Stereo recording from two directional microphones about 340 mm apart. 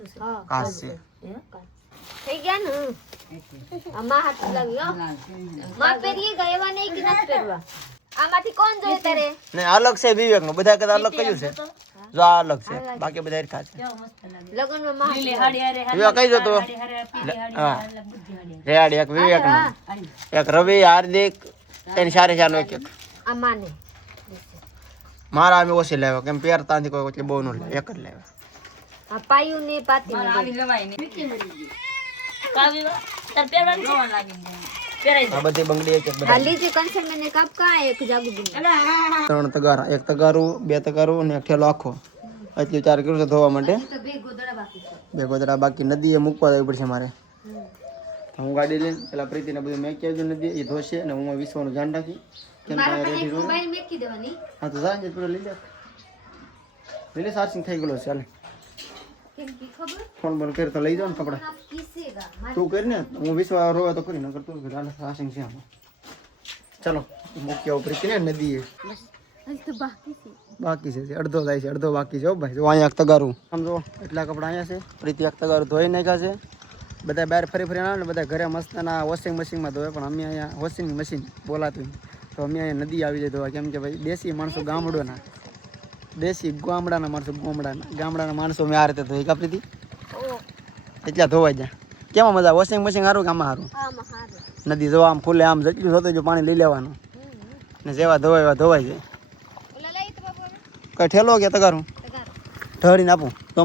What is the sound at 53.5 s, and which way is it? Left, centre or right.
A woman's voice, left.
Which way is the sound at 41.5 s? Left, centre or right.
Centre.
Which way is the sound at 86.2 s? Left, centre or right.
Centre.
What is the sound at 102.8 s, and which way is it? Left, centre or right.
Speech, centre.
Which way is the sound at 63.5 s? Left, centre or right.
Centre.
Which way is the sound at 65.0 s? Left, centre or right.
Centre.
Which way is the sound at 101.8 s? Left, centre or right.
Left.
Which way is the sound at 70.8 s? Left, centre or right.
Centre.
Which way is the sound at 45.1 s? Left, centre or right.
Centre.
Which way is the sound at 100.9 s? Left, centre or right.
Centre.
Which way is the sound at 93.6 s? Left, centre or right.
Centre.